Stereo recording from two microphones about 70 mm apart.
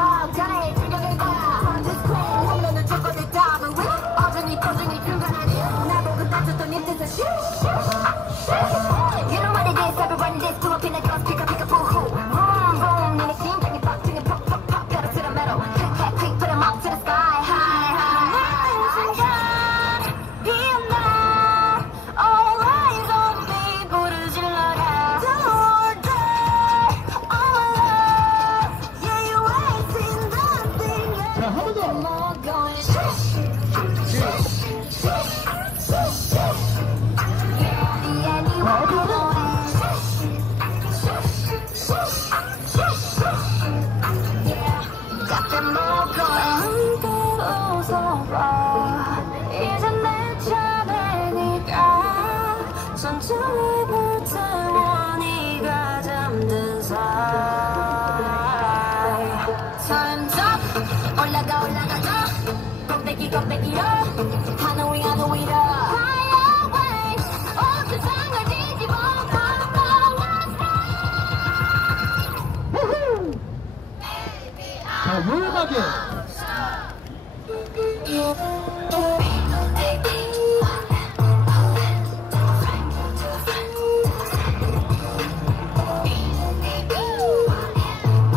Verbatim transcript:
올라가 올라가자 곱빼기 곱빼기로 하늘 위 하늘 위로 Fly away 온 세상을 뒤집어 자, 요요하게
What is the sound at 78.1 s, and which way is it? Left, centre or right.
Music, right.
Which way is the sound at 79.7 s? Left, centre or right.
Right.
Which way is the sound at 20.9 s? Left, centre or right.
Right.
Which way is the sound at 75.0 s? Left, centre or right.
Right.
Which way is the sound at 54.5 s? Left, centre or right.
Right.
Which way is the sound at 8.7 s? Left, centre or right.
Right.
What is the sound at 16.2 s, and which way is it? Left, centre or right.
Music, right.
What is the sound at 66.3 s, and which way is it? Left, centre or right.
Music, right.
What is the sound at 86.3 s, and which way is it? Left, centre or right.
Music, right.